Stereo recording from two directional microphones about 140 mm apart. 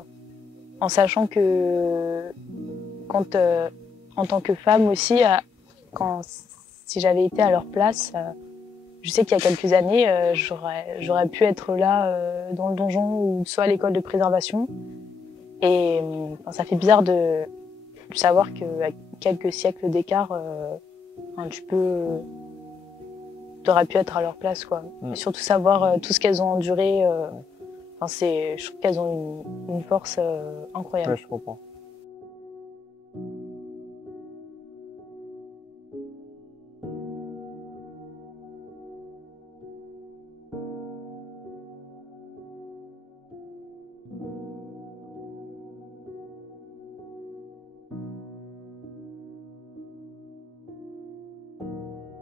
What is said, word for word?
En sachant que quand, euh, en tant que femme aussi, euh, quand, si j'avais été à leur place, euh, je sais qu'il y a quelques années, euh, j'aurais, j'aurais pu être là euh, dans le donjon ou soit à l'école de préservation. Et euh, ça fait bizarre de, de savoir qu'à quelques siècles d'écart, euh, enfin, tu peux, t'aurais pu être à leur place, quoi. Mmh. Et surtout savoir euh, tout ce qu'elles ont enduré. Euh, enfin, c'est, je trouve qu'elles ont une, une force euh, incroyable. Ouais, je comprends.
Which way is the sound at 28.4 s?
25° right (ahead or behind).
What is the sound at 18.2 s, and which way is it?
Speech, 25° right (ahead or behind).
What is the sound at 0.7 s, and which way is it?
Speech, 25° right (ahead or behind).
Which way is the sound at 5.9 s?
20° right (ahead or behind).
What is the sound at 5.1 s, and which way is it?
Speech, 35° right (ahead or behind).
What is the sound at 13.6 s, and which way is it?
Speech, 25° right (ahead or behind).